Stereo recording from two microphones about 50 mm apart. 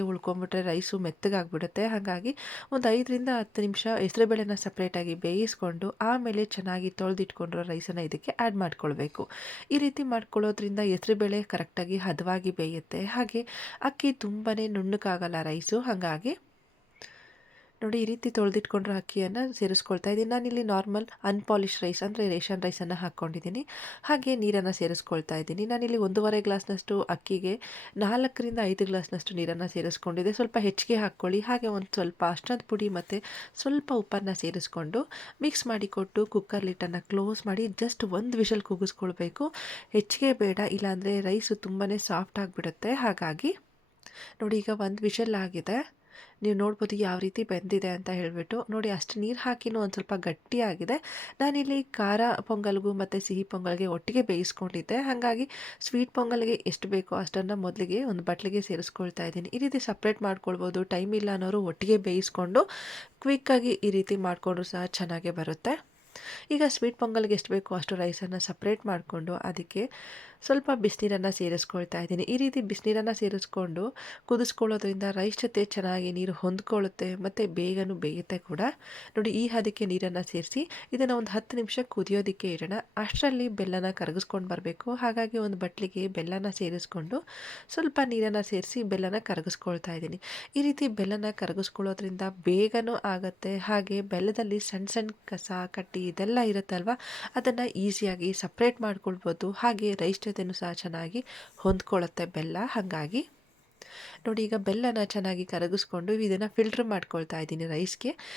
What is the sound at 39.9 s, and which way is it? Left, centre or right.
Speech, left.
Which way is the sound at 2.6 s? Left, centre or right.
Centre.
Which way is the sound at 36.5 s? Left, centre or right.
Left.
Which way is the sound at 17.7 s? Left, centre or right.
Centre.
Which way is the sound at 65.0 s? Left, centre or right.
Centre.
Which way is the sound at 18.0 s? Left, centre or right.
Left.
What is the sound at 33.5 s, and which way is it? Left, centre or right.
Speech, centre.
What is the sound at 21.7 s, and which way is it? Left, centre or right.
Speech, left.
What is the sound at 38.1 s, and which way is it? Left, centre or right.
Speech, left.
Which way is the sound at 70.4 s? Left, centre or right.
Left.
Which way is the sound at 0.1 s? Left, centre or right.
Left.